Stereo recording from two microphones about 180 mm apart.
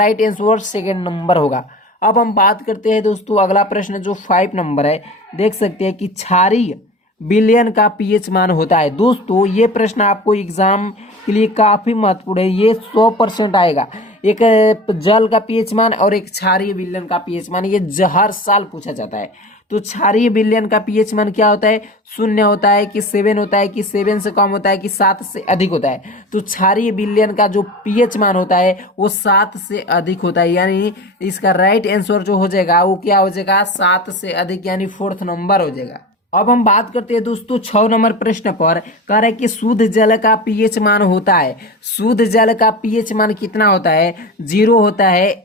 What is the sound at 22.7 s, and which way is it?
A woman's voice, 55° left (ahead or behind).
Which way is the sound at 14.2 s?
45° left (ahead or behind).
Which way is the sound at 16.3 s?
65° left (ahead or behind).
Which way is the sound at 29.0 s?
75° left (ahead or behind).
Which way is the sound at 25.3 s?
40° left (ahead or behind).